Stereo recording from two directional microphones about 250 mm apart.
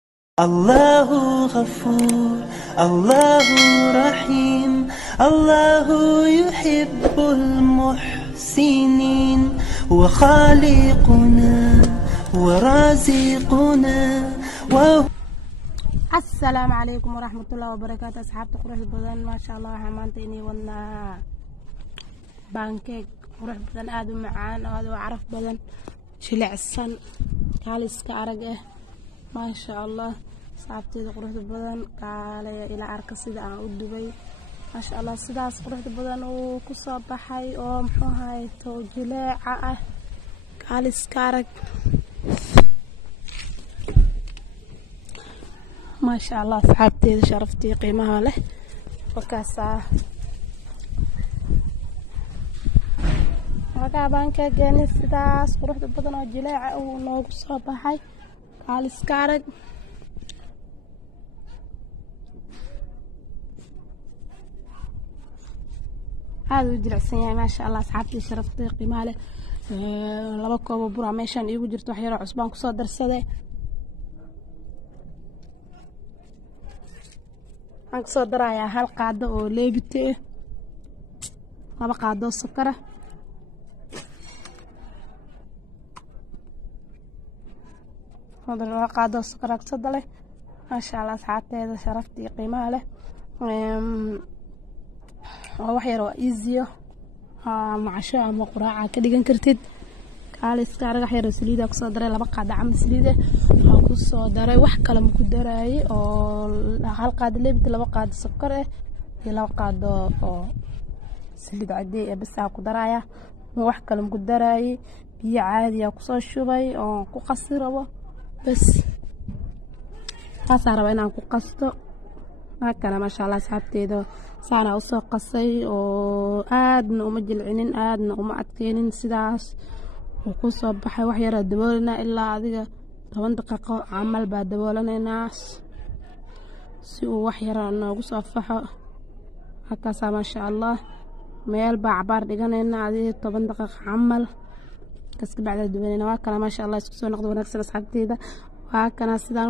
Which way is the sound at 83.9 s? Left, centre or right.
Centre.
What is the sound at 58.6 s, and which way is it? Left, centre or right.
Speech, left.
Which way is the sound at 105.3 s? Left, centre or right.
Centre.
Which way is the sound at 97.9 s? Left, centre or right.
Left.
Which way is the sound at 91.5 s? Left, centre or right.
Centre.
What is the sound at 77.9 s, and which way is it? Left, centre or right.
A woman's voice, centre.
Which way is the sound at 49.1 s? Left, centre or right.
Centre.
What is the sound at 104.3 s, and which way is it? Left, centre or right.
Speech, left.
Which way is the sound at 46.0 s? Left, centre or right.
Centre.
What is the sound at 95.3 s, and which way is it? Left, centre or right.
A woman's voice, centre.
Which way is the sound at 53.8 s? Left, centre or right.
Centre.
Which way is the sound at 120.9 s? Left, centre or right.
Centre.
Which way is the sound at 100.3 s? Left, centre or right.
Centre.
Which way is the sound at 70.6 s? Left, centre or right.
Centre.